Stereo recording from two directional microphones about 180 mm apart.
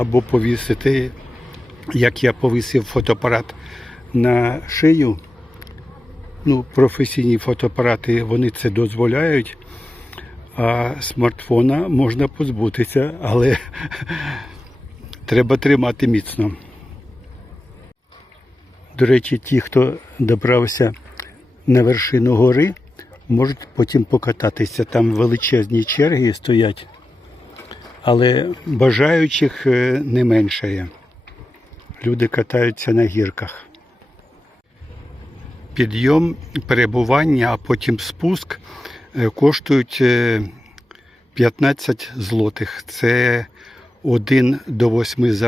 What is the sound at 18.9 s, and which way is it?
Speech, 5° left (ahead or behind).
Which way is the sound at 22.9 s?
15° left (ahead or behind).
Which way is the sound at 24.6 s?
Centre (ahead or behind).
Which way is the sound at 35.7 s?
Centre (ahead or behind).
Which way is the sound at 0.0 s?
15° left (ahead or behind).